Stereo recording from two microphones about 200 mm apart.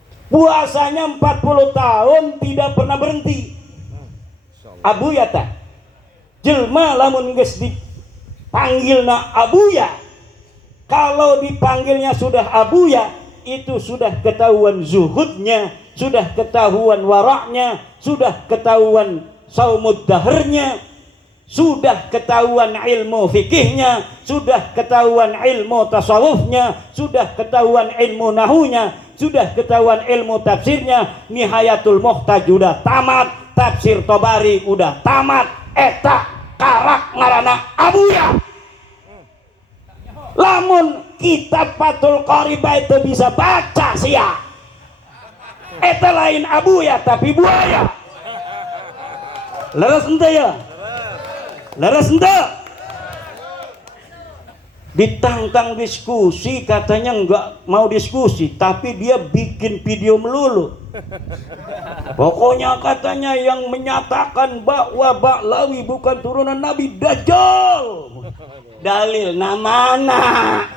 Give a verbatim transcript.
Puasanya empat puluh tahun tidak pernah berhenti. Abuya tak jelma lamun geus dipanggilna abuya, kalau dipanggilnya sudah abuya, itu sudah ketahuan zuhudnya, sudah ketahuan waraknya, sudah ketahuan saumud dahrnya, sudah ketahuan ilmu fikihnya, sudah ketahuan ilmu tasawufnya, sudah ketahuan ilmu nahunya, sudah ketahuan ilmu tafsirnya. Nihayatul Muhtaj udah tamat, tafsir Tobari udah tamat, eta karak ngarana abuya. Lamun kitab Fathul Qoribah itu bisa baca sia, eta lain abuya tapi buaya. Leres ente ya, leres ente. Ditantang diskusi, katanya enggak mau diskusi, tapi dia bikin video melulu. Pokoknya katanya yang menyatakan bahwa Ba'lawi bukan turunan Nabi Dajjal. Dalil namana?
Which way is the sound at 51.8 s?
5° left (ahead or behind).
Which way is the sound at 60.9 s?
20° right (ahead or behind).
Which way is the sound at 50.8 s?
20° right (ahead or behind).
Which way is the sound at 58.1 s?
15° left (ahead or behind).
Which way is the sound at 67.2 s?
20° left (ahead or behind).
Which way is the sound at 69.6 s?
5° right (ahead or behind).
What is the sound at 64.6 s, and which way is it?
A man's voice, 20° left (ahead or behind).